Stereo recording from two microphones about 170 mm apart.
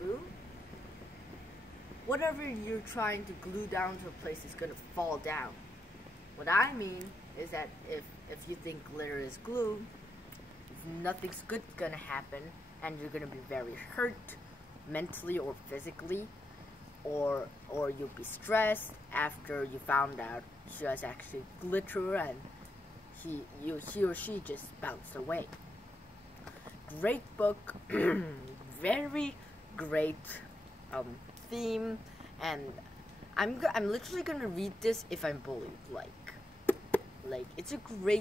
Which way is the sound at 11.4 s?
10° left (ahead or behind).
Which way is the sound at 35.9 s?
5° left (ahead or behind).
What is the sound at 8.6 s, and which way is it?
Speech, 15° left (ahead or behind).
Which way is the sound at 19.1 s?
10° left (ahead or behind).